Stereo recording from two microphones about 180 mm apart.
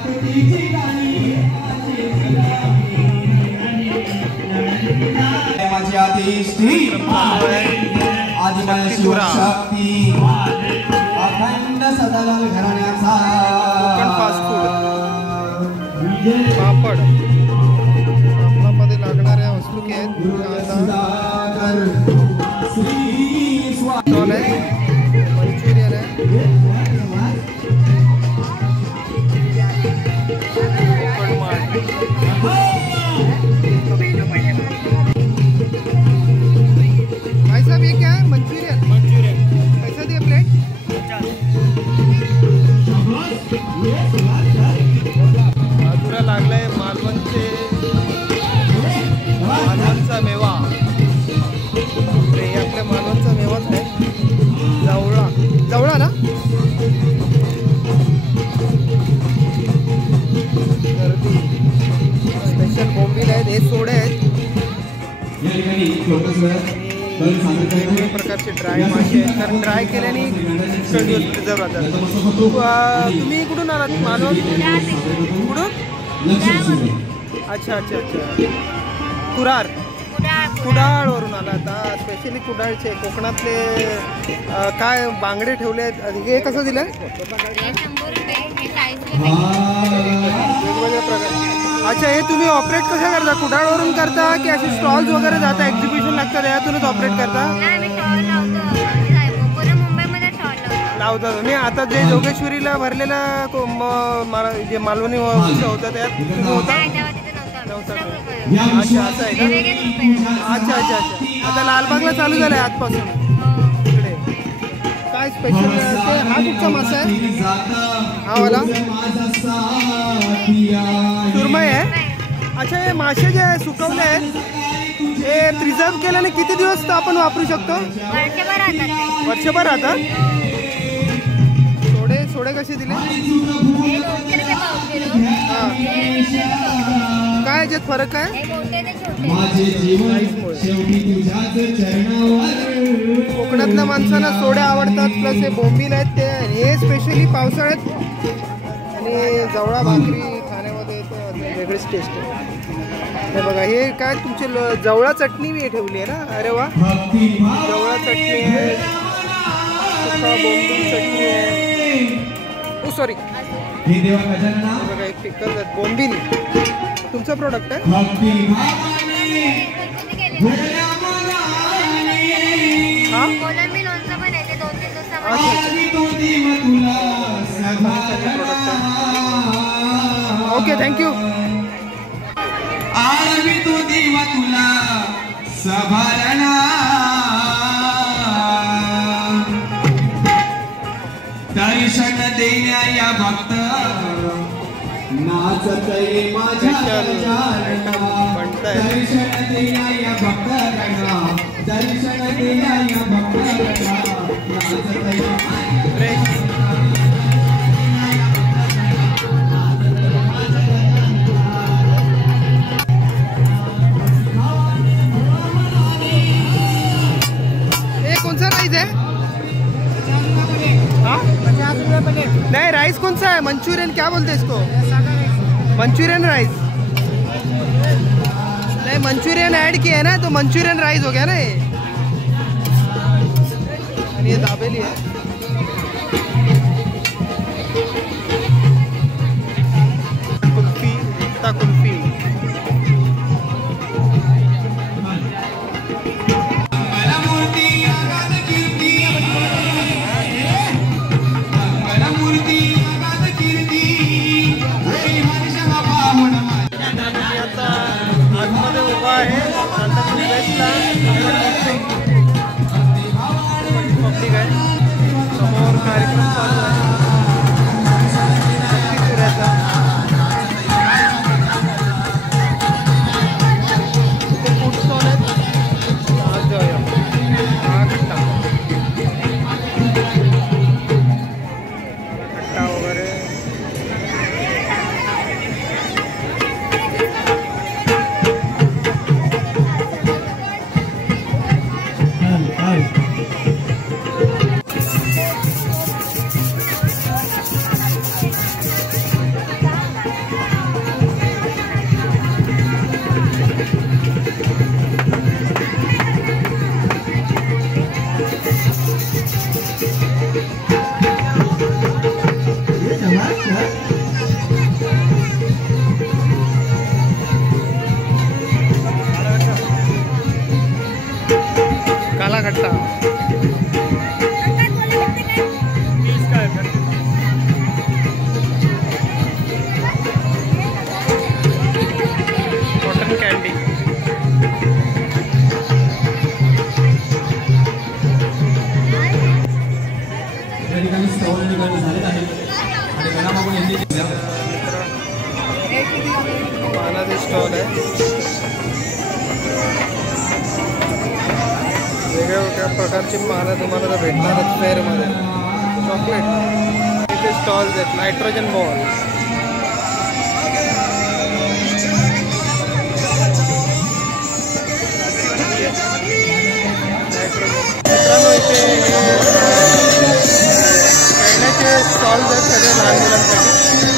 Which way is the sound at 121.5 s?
5° left (ahead or behind).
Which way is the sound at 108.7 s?
10° left (ahead or behind).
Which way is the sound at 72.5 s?
20° left (ahead or behind).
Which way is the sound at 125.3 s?
20° left (ahead or behind).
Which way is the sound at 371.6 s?
10° left (ahead or behind).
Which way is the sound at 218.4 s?
5° left (ahead or behind).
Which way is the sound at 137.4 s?
5° left (ahead or behind).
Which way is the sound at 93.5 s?
5° left (ahead or behind).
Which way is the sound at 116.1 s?
30° left (ahead or behind).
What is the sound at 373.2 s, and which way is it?
Speech, 45° right (ahead or behind).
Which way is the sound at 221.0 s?
15° left (ahead or behind).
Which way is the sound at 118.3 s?
Centre (ahead or behind).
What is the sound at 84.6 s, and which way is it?
Speech, 10° left (ahead or behind).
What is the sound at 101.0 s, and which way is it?
Speech, centre (ahead or behind).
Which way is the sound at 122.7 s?
15° left (ahead or behind).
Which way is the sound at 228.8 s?
10° left (ahead or behind).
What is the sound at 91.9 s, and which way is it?
Speech, 5° left (ahead or behind).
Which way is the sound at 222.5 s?
10° left (ahead or behind).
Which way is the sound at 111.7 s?
10° left (ahead or behind).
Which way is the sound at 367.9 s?
45° right (ahead or behind).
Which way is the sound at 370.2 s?
60° left (ahead or behind).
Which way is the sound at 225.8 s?
10° left (ahead or behind).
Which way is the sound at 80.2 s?
15° left (ahead or behind).